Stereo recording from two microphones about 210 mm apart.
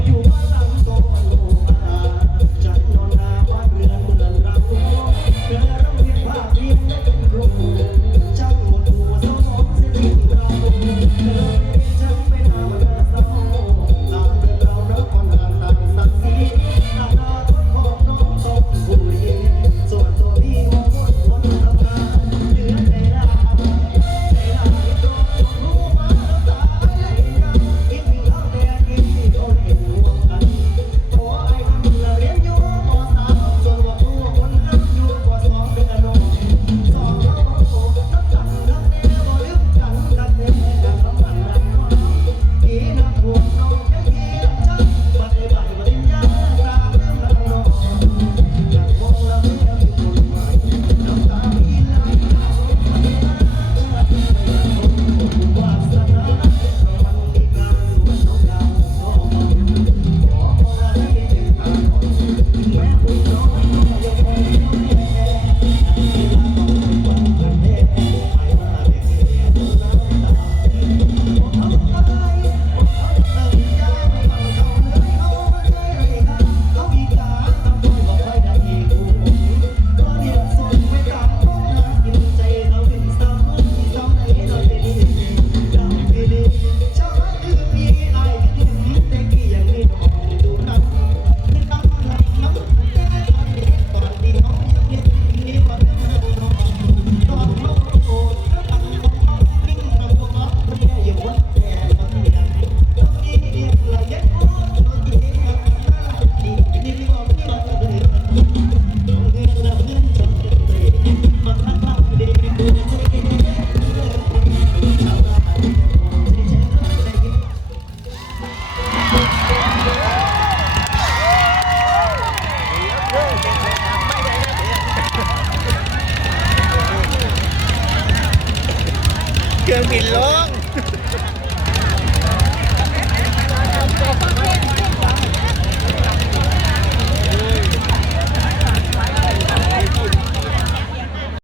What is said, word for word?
เครื่องบินลง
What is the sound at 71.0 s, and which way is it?
Music, 35° right (ahead or behind).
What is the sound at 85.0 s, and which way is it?
Music, 45° right (ahead or behind).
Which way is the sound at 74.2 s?
40° right (ahead or behind).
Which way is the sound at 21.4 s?
40° right (ahead or behind).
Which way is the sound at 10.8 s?
40° right (ahead or behind).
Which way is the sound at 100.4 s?
35° right (ahead or behind).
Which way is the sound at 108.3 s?
35° right (ahead or behind).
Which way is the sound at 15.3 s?
40° right (ahead or behind).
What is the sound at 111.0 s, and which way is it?
Music, 35° right (ahead or behind).